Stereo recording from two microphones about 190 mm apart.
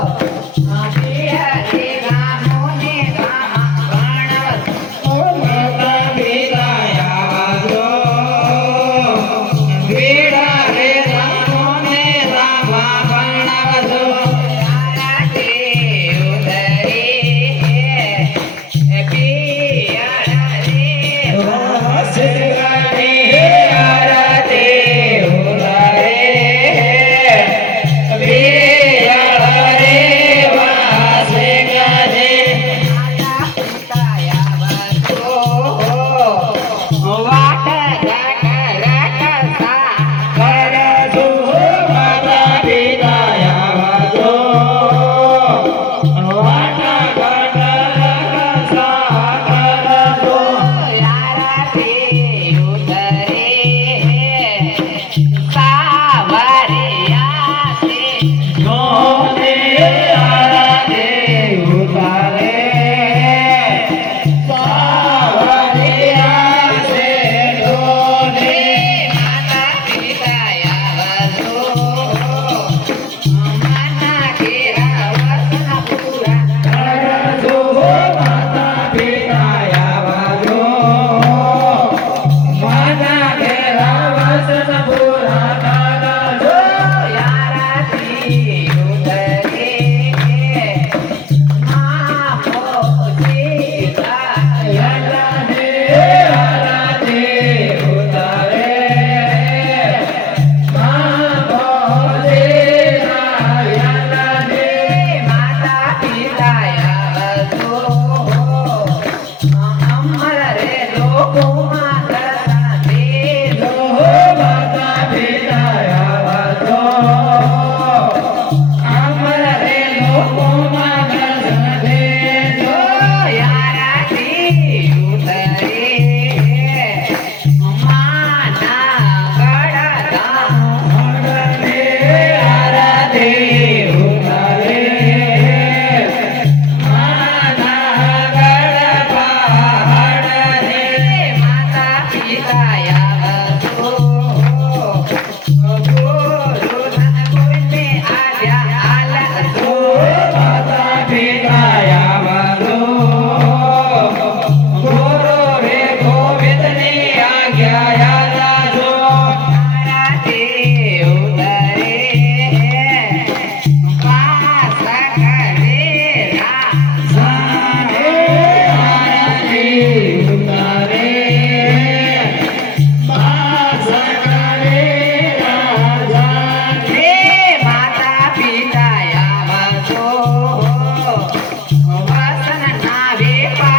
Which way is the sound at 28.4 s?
45° left (ahead or behind).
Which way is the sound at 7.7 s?
55° left (ahead or behind).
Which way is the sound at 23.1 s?
60° left (ahead or behind).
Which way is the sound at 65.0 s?
20° left (ahead or behind).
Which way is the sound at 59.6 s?
Centre (ahead or behind).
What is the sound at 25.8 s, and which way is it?
Music, 50° left (ahead or behind).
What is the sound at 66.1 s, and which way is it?
Music, 55° left (ahead or behind).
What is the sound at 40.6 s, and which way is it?
Music, 50° right (ahead or behind).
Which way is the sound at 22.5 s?
60° left (ahead or behind).